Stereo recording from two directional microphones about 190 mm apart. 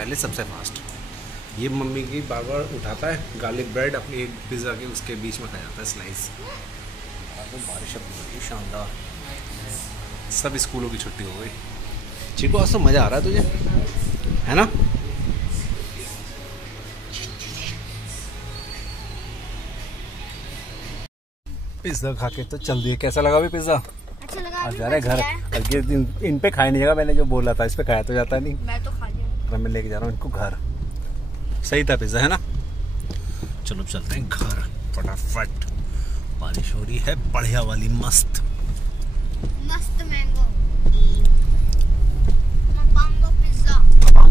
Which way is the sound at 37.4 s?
5° right (ahead or behind).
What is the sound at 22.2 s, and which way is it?
Speech, 15° left (ahead or behind).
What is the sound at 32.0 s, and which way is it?
Speech, 25° left (ahead or behind).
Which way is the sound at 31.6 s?
10° left (ahead or behind).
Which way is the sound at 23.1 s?
35° left (ahead or behind).